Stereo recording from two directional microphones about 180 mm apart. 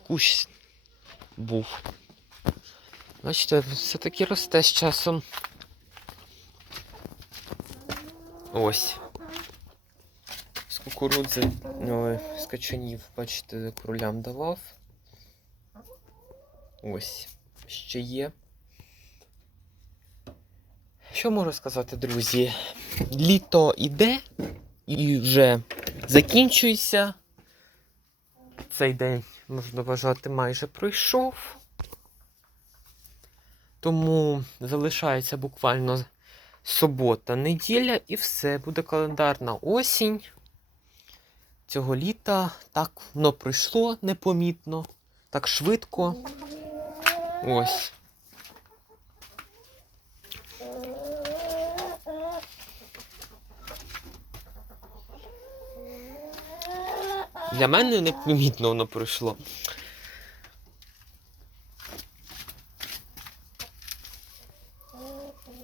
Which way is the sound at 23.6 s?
25° right (ahead or behind).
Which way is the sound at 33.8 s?
20° right (ahead or behind).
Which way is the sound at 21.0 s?
5° right (ahead or behind).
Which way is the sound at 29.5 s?
15° right (ahead or behind).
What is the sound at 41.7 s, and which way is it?
Speech, 15° right (ahead or behind).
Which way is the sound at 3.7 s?
30° right (ahead or behind).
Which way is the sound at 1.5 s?
35° right (ahead or behind).